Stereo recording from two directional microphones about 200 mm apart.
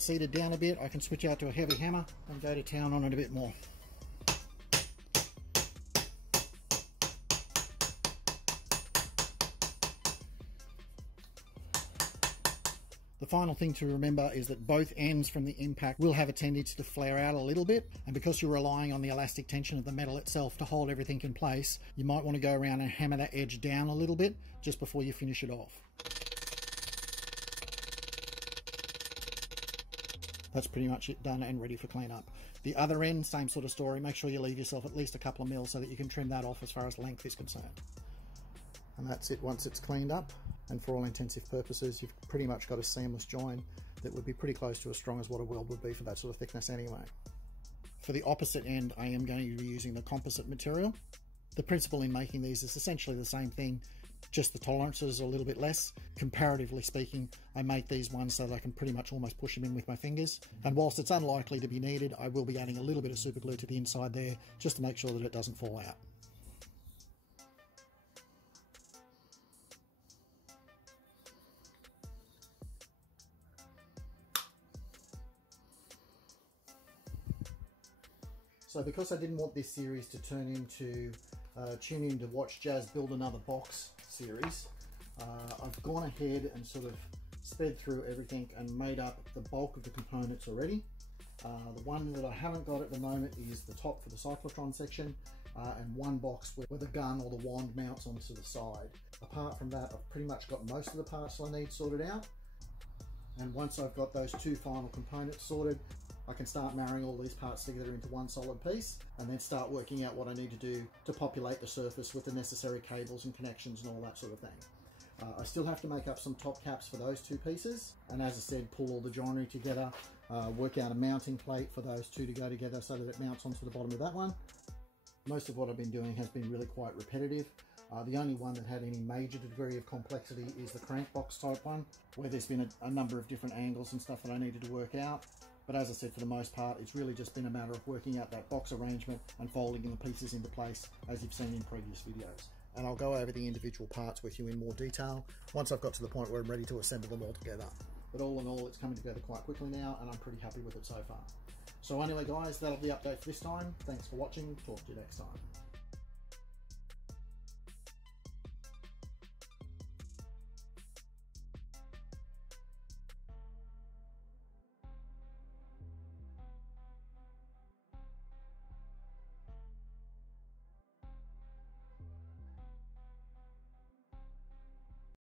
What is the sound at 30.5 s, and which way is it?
Speech, 35° left (ahead or behind).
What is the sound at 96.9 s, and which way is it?
Speech, 25° left (ahead or behind).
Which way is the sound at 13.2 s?
40° left (ahead or behind).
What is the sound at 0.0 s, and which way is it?
Speech, 35° left (ahead or behind).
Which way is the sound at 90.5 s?
35° left (ahead or behind).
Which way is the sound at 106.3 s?
30° left (ahead or behind).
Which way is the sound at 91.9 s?
35° left (ahead or behind).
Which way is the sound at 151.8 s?
30° left (ahead or behind).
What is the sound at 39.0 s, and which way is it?
Speech, 15° left (ahead or behind).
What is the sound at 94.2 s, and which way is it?
Speech, 25° left (ahead or behind).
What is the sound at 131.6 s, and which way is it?
Speech, 30° left (ahead or behind).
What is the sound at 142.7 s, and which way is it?
Speech, 10° left (ahead or behind).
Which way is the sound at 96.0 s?
Centre (ahead or behind).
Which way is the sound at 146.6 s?
15° right (ahead or behind).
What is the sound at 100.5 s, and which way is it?
Speech, 25° left (ahead or behind).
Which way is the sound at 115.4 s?
35° left (ahead or behind).